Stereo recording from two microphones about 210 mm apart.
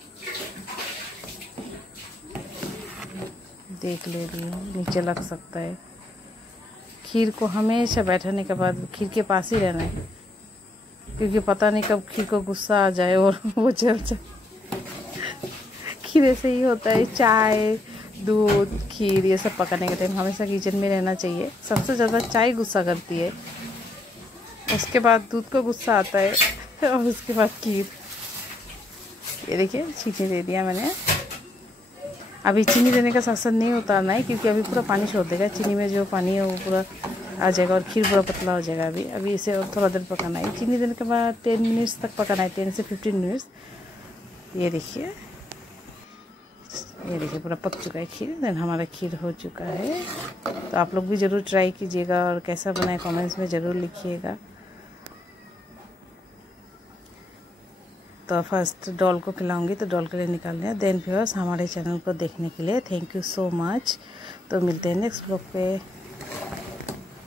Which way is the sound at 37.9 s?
15° right (ahead or behind).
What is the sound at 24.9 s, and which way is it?
Speech, 5° right (ahead or behind).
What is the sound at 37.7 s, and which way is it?
Speech, centre (ahead or behind).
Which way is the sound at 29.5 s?
15° right (ahead or behind).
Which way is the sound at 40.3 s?
15° right (ahead or behind).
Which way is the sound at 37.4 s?
15° right (ahead or behind).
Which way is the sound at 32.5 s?
10° right (ahead or behind).